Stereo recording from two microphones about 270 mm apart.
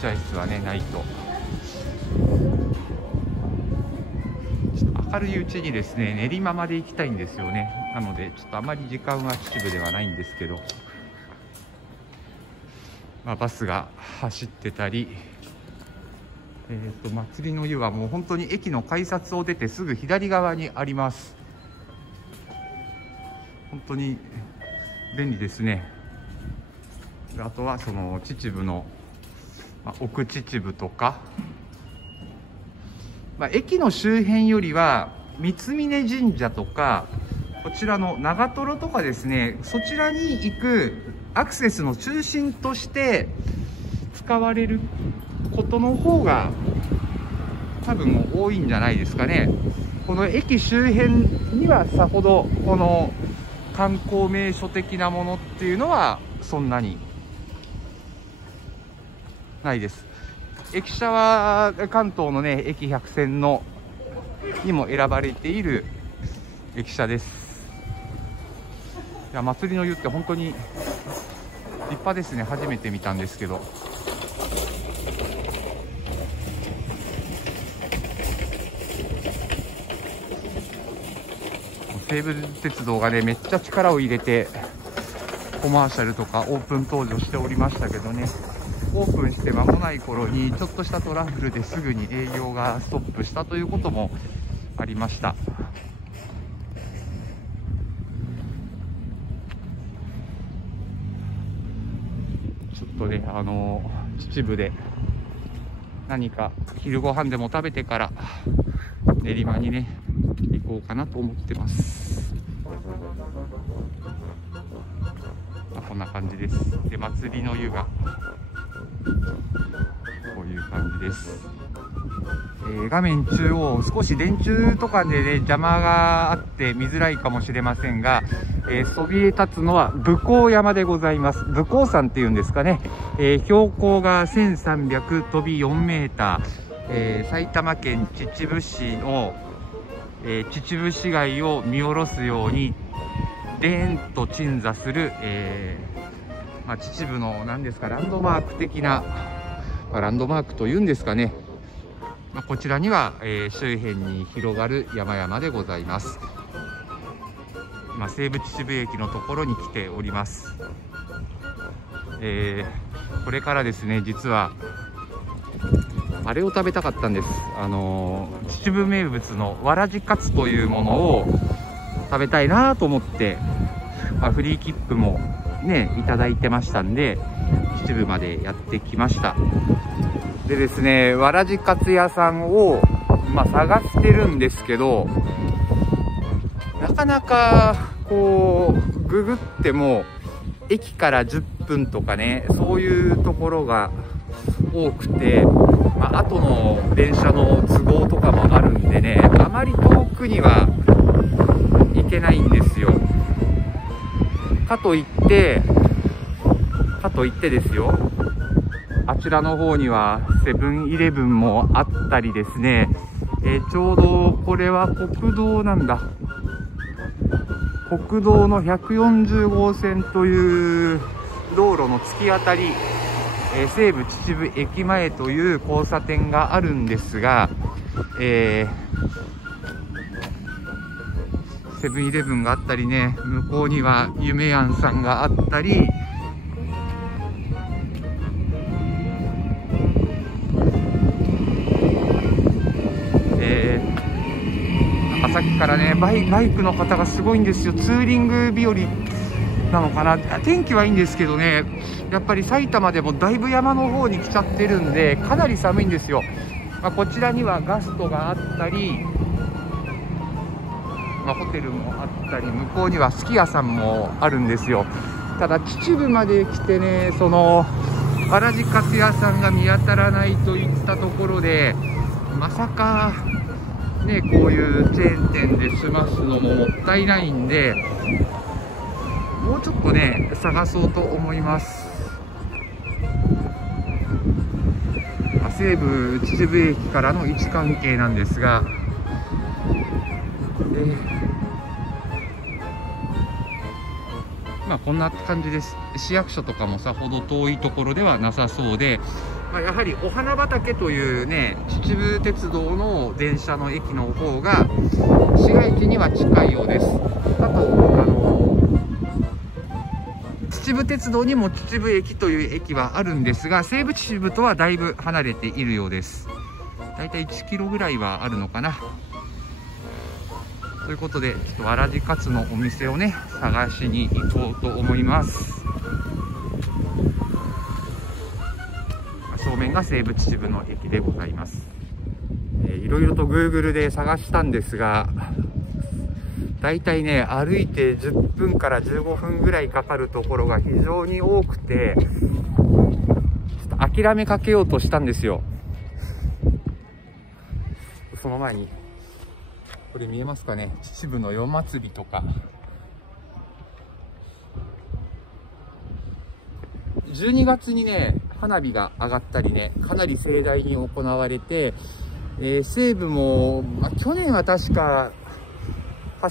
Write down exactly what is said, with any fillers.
待合室はねないと。ちょっと明るいうちにですね練馬まで行きたいんですよね。なのでちょっとあまり時間は秩父ではないんですけど、まあ、バスが走ってたり、えーと祭りの湯はもう本当に駅の改札を出てすぐ左側にあります。本当に便利ですね。あとはその秩父の、まあ、奥秩父とか、まあ、駅の周辺よりは三峯神社とかこちらの長瀞とかですね、そちらに行くアクセスの中心として使われることの方が多分多いんじゃないですかね。この駅周辺にはさほどこの観光名所的なものっていうのはそんなにないです。駅舎は関東のね駅百選のにも選ばれている駅舎です。いや祭りの湯って本当に立派ですね。初めて見たんですけど。西武鉄道がねめっちゃ力を入れてコマーシャルとかオープン登場しておりましたけどね、オープンして間もない頃にちょっとしたトラブルですぐに営業がストップしたということもありました。ちょっとねあの秩父で何か昼ご飯でも食べてから練馬にね行こうかなと思ってます。あ、こんな感じです。で祭りの湯がこういう感じです。えー、画面中央少し電柱とかでね邪魔があって見づらいかもしれませんが、えー、そびえ立つのは武甲山でございます。武甲山っていうんですかね、えー、標高がせんさんびゃくとびよんメーター、えー、埼玉県秩父市のえー、秩父市街を見下ろすようにでーんと鎮座する、えーまあ、秩父の何ですかランドマーク的な、まあ、ランドマークというんですかね、まあ、こちらには、えー、周辺に広がる山々でございます。今西武秩父駅のところに来ております。えー、これからですね実はあれを食べたかったんです。あのー、秩父名物のわらじカツというものを食べたいなと思って、まあ、フリー切符もねいただいてましたんで秩父までやってきました。でですねわらじカツ屋さんを、まあ、探してるんですけど、なかなかこうググっても 駅からじゅっぷんとかね、そういうところが多くて、まあ、後の電車の都合とかもあるんでね、あまり遠くには行けないんですよ。かといってかといってですよ、あちらの方にはセブンイレブンもあったりですね、えー、ちょうどこれは国道なんだ、国道のひゃくよんじゅうごうせんという道路の突き当たり、えー、西武秩父駅前という交差点があるんですが、えー、セブンイレブンがあったりね、向こうには夢やんさんがあったり、さっきからねバイ、バイクの方がすごいんですよ。ツーリング日和なのかな。天気はいいんですけどね、やっぱり埼玉でもだいぶ山の方に来ちゃってるんで、かなり寒いんですよ。まあ、こちらにはガストがあったり、まあ、ホテルもあったり、向こうにはすき家さんもあるんですよ。ただ秩父まで来てね、そのわらじかつ屋さんが見当たらないといったところで、まさかね、こういうチェーン店で済ますのももったいないんで、もうちょっとね探そうと思います。西武秩父駅からの位置関係なんですが、えー、まあこんな感じです。市役所とかもさほど遠いところではなさそうで、まあ、やはりお花畑というね、秩父鉄道の電車の駅の方が市街地には近いようです。あとあの秩父鉄道にも秩父駅という駅はあるんですが、西武秩父とはだいぶ離れているようです。だいたいいちキロぐらいはあるのかな。ということで、ちょっとわらじかつのお店をね探しに行こうと思います。正面が西武秩父の駅でございます。えー、いろいろと Google で探したんですが、だいたいね歩いてじゅっぷんからじゅうごふんぐらいかかるところが非常に多くて、ちょっと諦めかけようとしたんですよ。その前にこれ見えますかね、秩父の夜祭りとか、じゅうにがつにね花火が上がったりね、かなり盛大に行われて、えー、西武も、まあ、去年は確か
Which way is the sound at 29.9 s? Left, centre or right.
Centre.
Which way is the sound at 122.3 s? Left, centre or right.
Centre.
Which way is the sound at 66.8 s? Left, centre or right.
Centre.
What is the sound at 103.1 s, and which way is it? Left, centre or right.
Speech, centre.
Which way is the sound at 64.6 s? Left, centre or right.
Centre.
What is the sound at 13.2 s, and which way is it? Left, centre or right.
Speech, centre.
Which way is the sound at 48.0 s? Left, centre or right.
Centre.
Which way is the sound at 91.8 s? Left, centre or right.
Centre.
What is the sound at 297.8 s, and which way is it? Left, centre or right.
Speech, left.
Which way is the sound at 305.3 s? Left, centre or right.
Centre.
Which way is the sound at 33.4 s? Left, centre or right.
Centre.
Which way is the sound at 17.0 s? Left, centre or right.
Centre.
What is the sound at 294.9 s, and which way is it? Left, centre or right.
Speech, centre.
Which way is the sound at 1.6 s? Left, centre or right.
Centre.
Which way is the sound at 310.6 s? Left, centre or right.
Centre.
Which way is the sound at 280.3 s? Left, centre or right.
Centre.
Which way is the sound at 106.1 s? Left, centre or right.
Centre.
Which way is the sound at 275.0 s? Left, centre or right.
Centre.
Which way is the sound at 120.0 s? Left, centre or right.
Centre.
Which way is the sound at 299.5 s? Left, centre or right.
Centre.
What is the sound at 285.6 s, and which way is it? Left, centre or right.
Speech, centre.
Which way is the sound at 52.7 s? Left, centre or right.
Centre.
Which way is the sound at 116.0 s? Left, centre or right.
Centre.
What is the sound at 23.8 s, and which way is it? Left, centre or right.
Speech, centre.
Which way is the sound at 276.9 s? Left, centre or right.
Centre.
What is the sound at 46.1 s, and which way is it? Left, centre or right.
Speech, centre.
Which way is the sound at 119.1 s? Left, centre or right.
Centre.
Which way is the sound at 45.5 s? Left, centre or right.
Centre.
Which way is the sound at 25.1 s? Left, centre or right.
Centre.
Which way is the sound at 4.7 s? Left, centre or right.
Centre.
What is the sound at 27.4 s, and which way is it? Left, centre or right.
Speech, centre.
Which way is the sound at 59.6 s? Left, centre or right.
Centre.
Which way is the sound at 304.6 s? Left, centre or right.
Centre.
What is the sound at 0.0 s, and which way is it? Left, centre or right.
Speech, centre.